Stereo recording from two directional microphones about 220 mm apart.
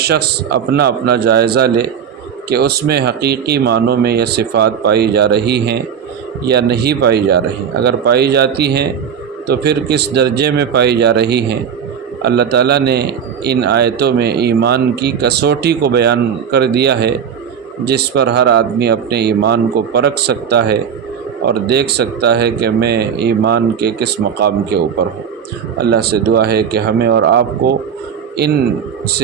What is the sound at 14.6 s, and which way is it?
Speech, 50° right (ahead or behind).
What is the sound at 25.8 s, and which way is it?
Speech, 45° right (ahead or behind).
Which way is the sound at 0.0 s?
45° right (ahead or behind).